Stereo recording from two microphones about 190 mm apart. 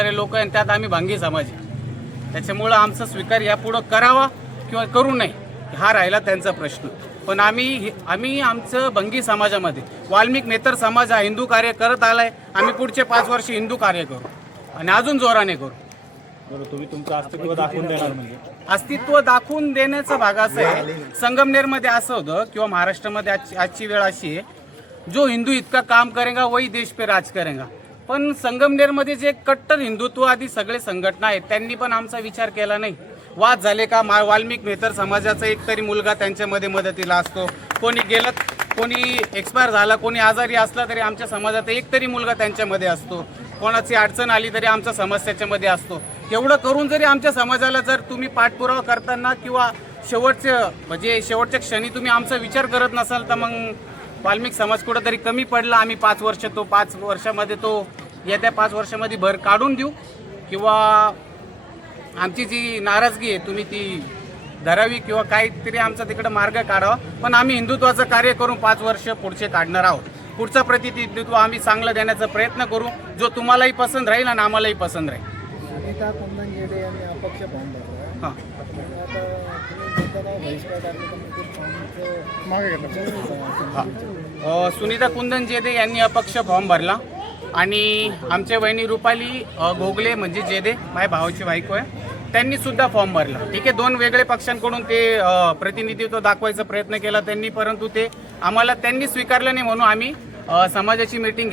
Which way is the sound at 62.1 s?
5° right (ahead or behind).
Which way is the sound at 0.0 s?
Centre (ahead or behind).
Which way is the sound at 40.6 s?
Centre (ahead or behind).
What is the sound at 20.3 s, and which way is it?
A man's voice, centre (ahead or behind).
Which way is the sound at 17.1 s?
30° right (ahead or behind).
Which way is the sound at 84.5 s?
Centre (ahead or behind).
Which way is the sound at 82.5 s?
55° left (ahead or behind).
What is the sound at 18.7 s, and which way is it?
Speech, 5° left (ahead or behind).